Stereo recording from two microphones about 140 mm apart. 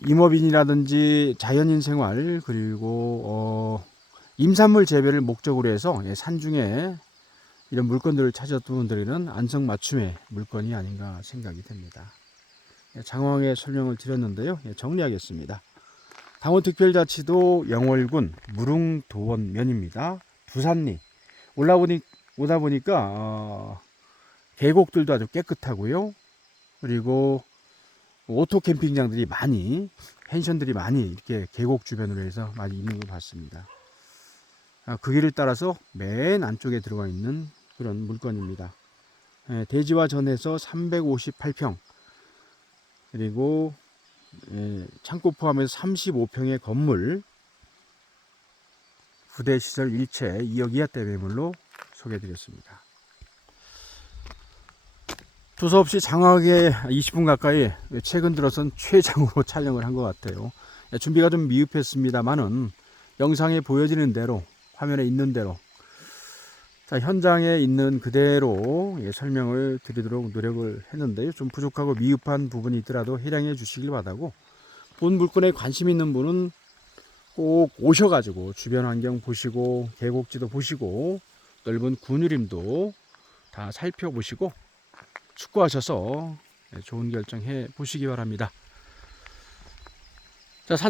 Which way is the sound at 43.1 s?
30° left (ahead or behind).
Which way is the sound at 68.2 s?
25° left (ahead or behind).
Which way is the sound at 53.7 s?
10° left (ahead or behind).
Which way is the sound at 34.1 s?
20° left (ahead or behind).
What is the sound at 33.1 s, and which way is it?
Speech, 30° left (ahead or behind).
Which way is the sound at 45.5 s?
30° left (ahead or behind).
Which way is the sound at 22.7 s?
20° left (ahead or behind).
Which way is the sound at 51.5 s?
Centre (ahead or behind).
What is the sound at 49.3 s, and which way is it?
Speech, 20° left (ahead or behind).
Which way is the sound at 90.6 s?
5° left (ahead or behind).